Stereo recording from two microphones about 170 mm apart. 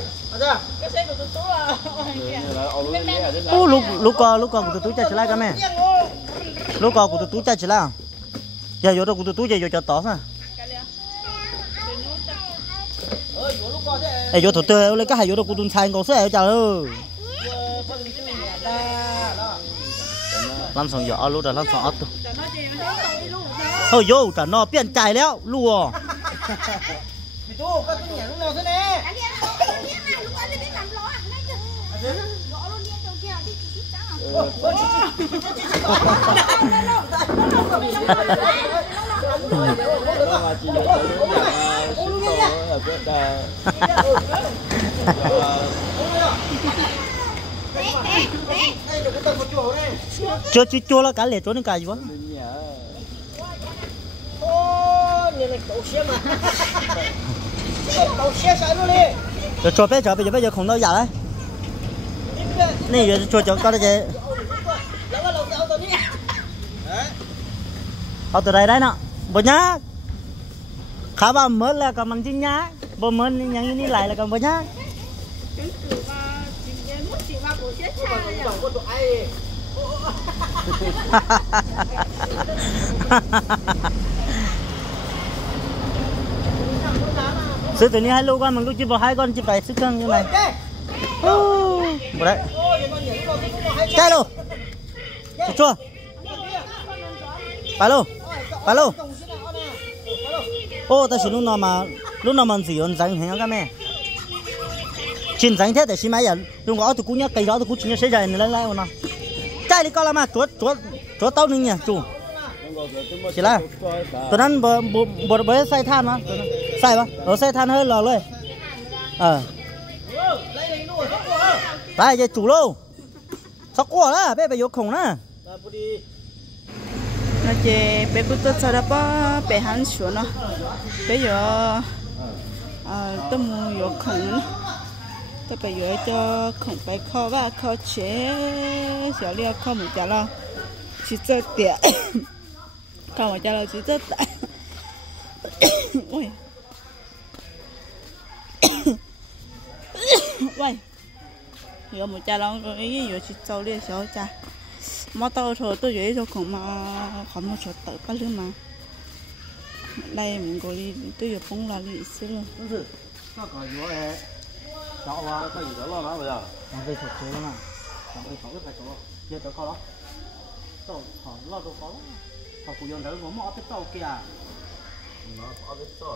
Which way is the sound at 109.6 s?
10° right (ahead or behind).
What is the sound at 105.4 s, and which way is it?
Speech, 5° right (ahead or behind).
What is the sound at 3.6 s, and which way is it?
Speech, 15° right (ahead or behind).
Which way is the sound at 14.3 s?
35° right (ahead or behind).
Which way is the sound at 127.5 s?
25° right (ahead or behind).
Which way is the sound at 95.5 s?
30° right (ahead or behind).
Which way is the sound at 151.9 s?
35° right (ahead or behind).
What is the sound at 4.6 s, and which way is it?
Speech, 25° left (ahead or behind).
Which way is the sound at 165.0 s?
Centre (ahead or behind).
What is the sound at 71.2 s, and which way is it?
A man's voice, 15° right (ahead or behind).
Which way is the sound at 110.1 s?
5° right (ahead or behind).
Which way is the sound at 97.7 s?
20° right (ahead or behind).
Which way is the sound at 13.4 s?
25° left (ahead or behind).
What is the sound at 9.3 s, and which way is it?
Speech, 10° left (ahead or behind).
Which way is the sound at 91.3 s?
20° right (ahead or behind).